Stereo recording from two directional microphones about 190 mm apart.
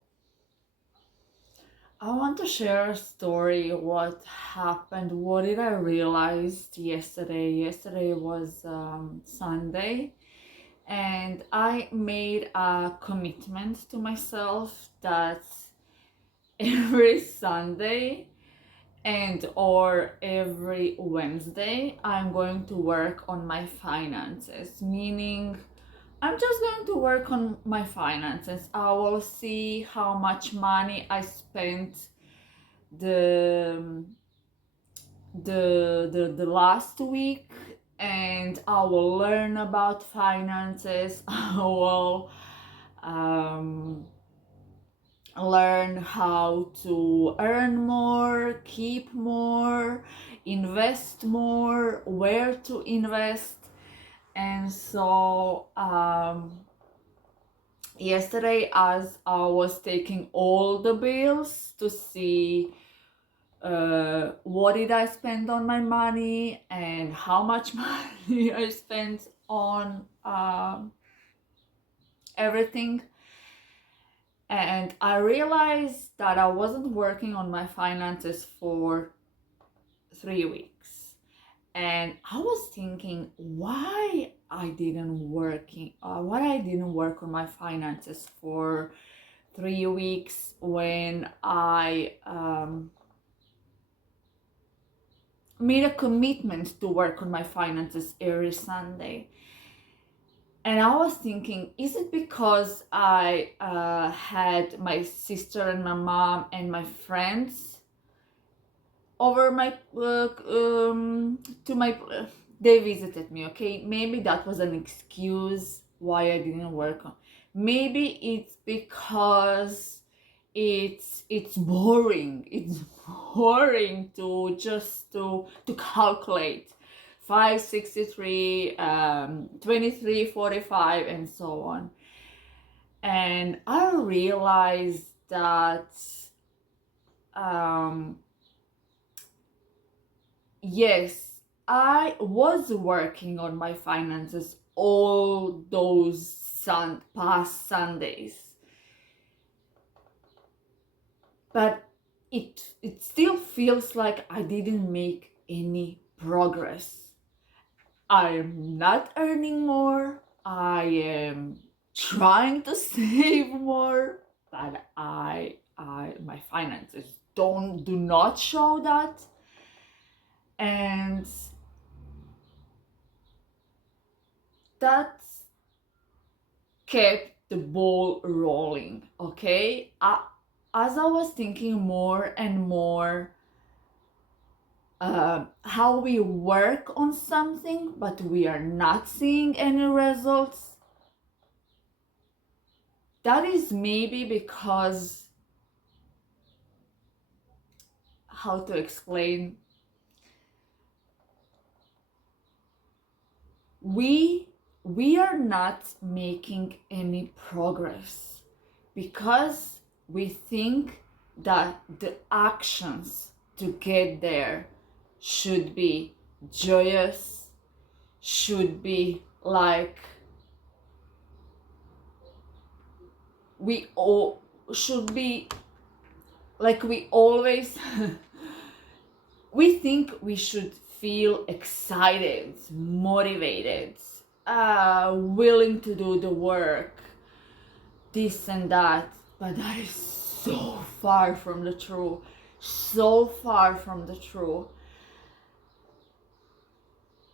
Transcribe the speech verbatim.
I want to share a story. What happened? What did I realize yesterday? Yesterday was um, Sunday, and I made a commitment to myself that every Sunday and or every Wednesday I'm going to work on my finances, meaning I'm just going to work on my finances. I will see how much money I spent the the the, the last week, and I will learn about finances. I will um, learn how to earn more, keep more, invest more, where to invest. And so um, yesterday, as I was taking all the bills to see uh, what did I spend on my money and how much money I spent on um, everything, and I realized that I wasn't working on my finances for three weeks. And I was thinking why I didn't working, uh, why I didn't work on my finances for three weeks when I um, made a commitment to work on my finances every Sunday. And I was thinking, is it because I uh, had my sister and my mom and my friends over my uh, um to my uh, they visited me, okay? Maybe that was an excuse why I didn't work on. Maybe it's because it's it's boring. It's boring to just to to calculate five sixty-three, um twenty-three forty-five and so on. And I realized that um yes, I was working on my finances all those sun, past Sundays, but it it still feels like I didn't make any progress. I'm not earning more. I am trying to save more, but I I my finances don't do not show that. And that kept the ball rolling, okay? I, as I was thinking more and more uh, how we work on something, but we are not seeing any results, that is maybe because, how to explain, we we are not making any progress because we think that the actions to get there should be joyous, should be like we all should be like we always we think we should feel excited, motivated, uh, willing to do the work, this and that, but that is so far from the truth, so far from the truth.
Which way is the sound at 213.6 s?
10° left (ahead or behind).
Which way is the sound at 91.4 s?
5° left (ahead or behind).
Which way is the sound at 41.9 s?
10° left (ahead or behind).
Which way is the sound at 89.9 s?
5° left (ahead or behind).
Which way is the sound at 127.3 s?
10° left (ahead or behind).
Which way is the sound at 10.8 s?
5° left (ahead or behind).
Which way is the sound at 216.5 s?
10° left (ahead or behind).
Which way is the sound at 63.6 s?
10° left (ahead or behind).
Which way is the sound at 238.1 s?
10° left (ahead or behind).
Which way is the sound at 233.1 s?
10° left (ahead or behind).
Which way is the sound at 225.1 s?
5° left (ahead or behind).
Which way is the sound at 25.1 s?
35° left (ahead or behind).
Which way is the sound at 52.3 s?
5° left (ahead or behind).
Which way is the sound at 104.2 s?
Centre (ahead or behind).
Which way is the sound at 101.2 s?
40° left (ahead or behind).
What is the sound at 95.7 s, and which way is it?
A woman's voice, 5° left (ahead or behind).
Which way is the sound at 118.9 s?
10° left (ahead or behind).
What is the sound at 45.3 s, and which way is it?
Speech, 5° left (ahead or behind).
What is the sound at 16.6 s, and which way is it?
Speech, 5° left (ahead or behind).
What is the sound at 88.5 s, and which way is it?
A woman's voice, 5° left (ahead or behind).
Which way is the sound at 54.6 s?
15° left (ahead or behind).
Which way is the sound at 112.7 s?
5° left (ahead or behind).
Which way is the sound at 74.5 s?
5° left (ahead or behind).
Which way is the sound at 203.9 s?
10° left (ahead or behind).